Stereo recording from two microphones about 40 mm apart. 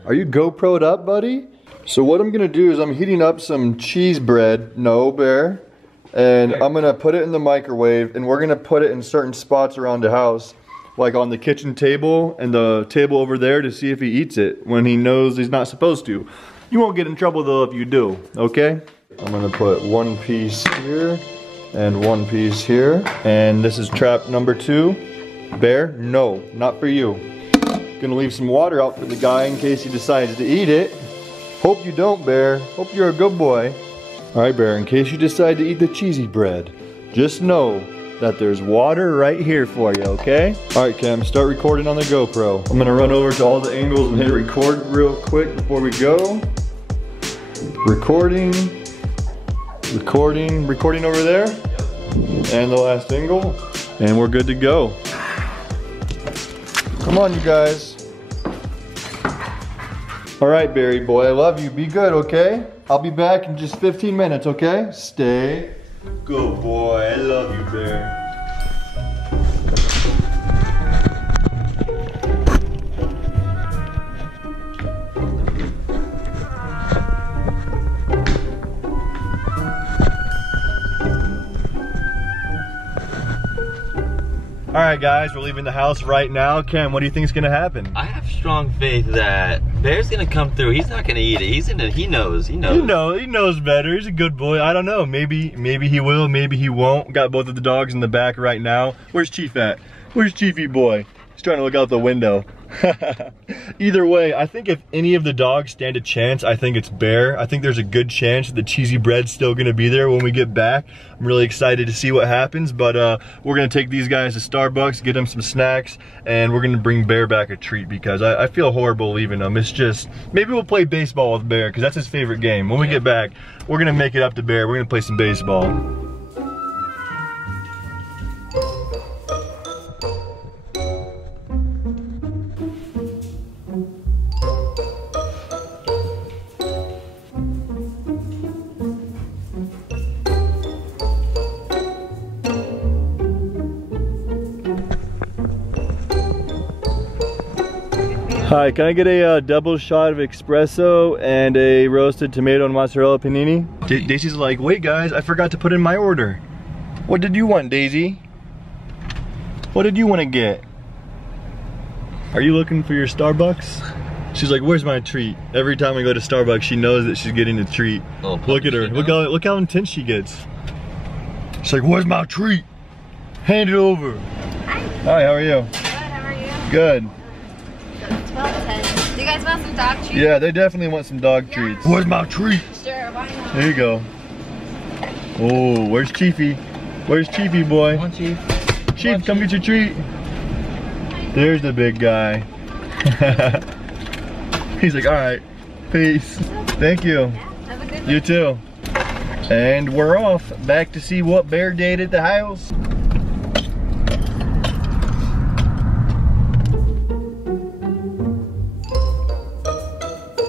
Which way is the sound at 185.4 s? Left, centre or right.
Centre.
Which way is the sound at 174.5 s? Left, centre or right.
Centre.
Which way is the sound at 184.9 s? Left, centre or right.
Centre.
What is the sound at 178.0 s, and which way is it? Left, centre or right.
Vehicle, right.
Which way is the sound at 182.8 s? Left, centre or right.
Right.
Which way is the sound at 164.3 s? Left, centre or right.
Centre.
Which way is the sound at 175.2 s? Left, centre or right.
Centre.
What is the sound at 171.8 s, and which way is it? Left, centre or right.
Speech, centre.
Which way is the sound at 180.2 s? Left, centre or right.
Centre.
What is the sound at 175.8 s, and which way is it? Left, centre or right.
Vehicle, centre.